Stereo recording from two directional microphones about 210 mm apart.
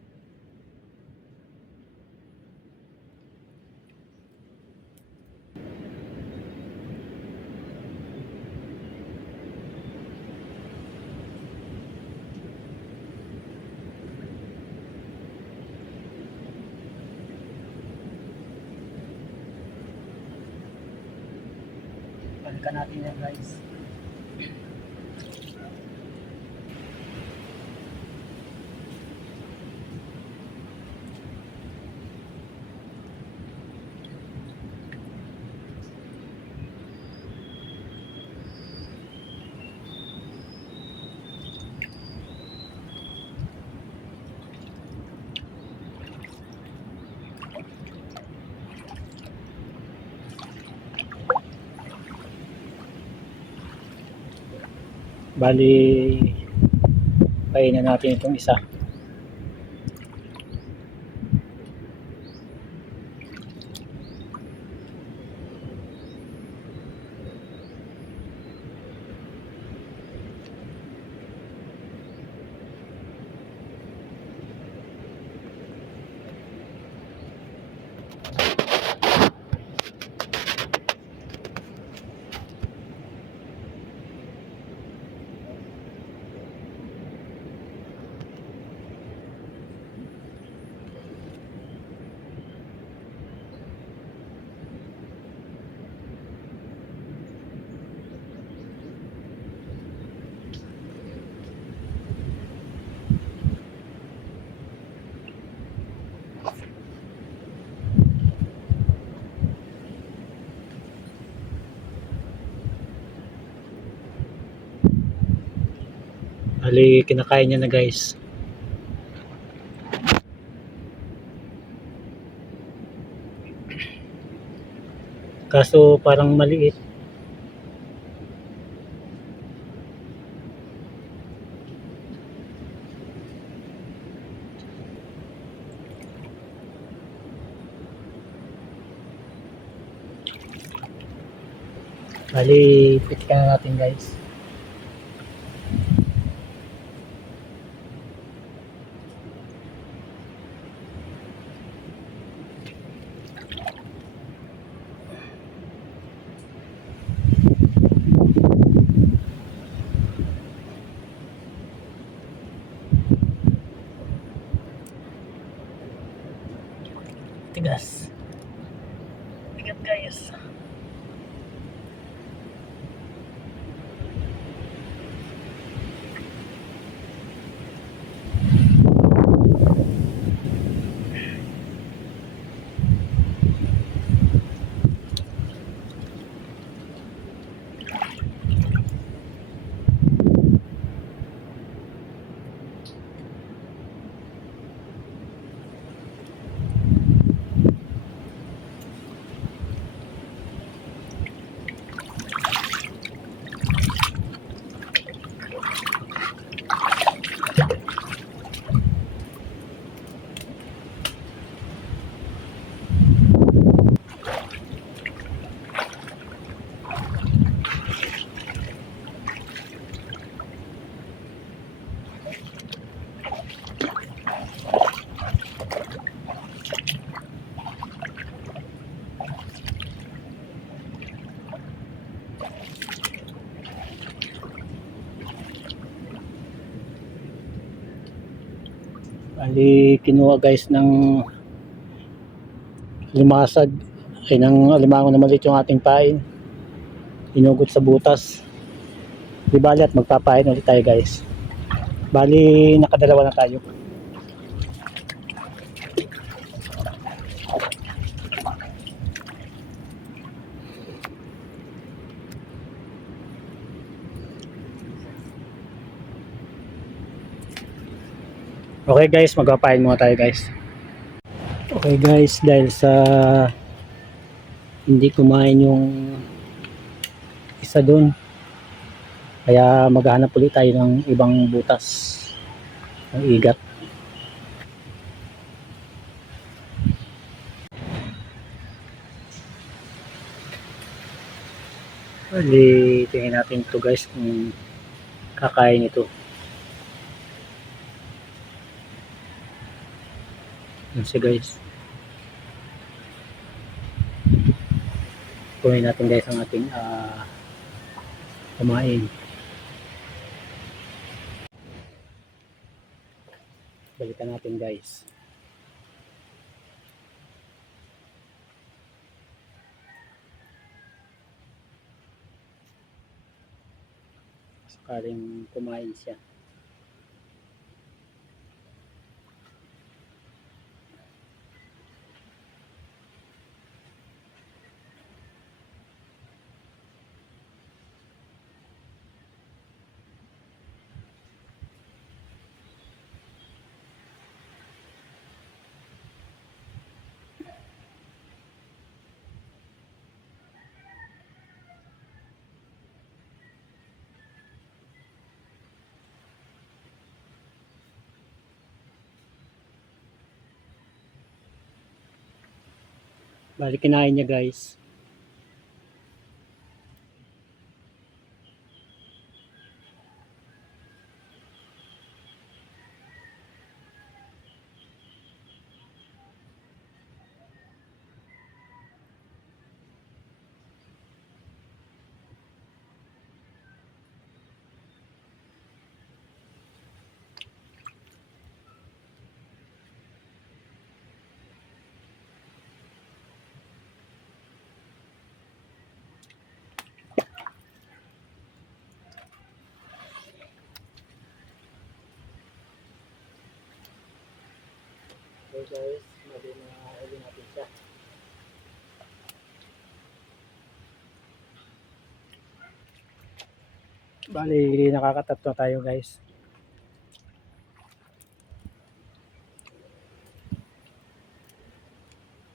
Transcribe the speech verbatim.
Balikan natin yan guys. Bali, painin natin itong isa. Bali, kinakain niya na guys. Kaso parang maliit. Bali, pitikan na natin guys. Tigas. Tigat guys. Bali, kinuha guys ng limasag ay ng alimango na maliit yung ating pain, hinugot sa butas. Di bali at magpapain ulit tayo guys. Bali, nakadalawa na tayo. Okay guys, magpapain muna tayo guys. Okay guys, dahil sa hindi kumain yung isa dun, kaya maghahanap ulit tayo ng ibang butas ng igat. Bali, tingnan natin ito guys kung kakain ito. Yan siya guys. Kunin natin guys ang ating uh, kumain. Balikan natin guys. Sakaling kumain siya. Bali, kinain niya guys. Okay guys, mali na uli natin siya. Bali, nakakatatlo tayo guys.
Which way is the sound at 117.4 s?
Centre (ahead or behind).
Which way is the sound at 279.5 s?
15° right (ahead or behind).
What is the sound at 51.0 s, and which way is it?
Drip, 15° right (ahead or behind).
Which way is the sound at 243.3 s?
25° right (ahead or behind).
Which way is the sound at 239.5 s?
30° right (ahead or behind).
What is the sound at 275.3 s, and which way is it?
Speech, 30° right (ahead or behind).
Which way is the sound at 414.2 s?
10° left (ahead or behind).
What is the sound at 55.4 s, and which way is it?
A man's voice, 10° right (ahead or behind).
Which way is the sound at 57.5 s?
5° right (ahead or behind).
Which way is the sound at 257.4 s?
25° right (ahead or behind).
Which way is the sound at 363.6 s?
25° right (ahead or behind).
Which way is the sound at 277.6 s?
15° right (ahead or behind).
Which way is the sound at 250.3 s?
15° right (ahead or behind).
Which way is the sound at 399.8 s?
25° right (ahead or behind).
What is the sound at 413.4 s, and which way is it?
Vehicle, 25° right (ahead or behind).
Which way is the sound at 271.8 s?
15° right (ahead or behind).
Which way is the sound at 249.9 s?
Centre (ahead or behind).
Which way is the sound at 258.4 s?
15° right (ahead or behind).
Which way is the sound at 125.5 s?
Centre (ahead or behind).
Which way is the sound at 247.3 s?
15° right (ahead or behind).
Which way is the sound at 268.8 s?
Centre (ahead or behind).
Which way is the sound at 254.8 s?
15° right (ahead or behind).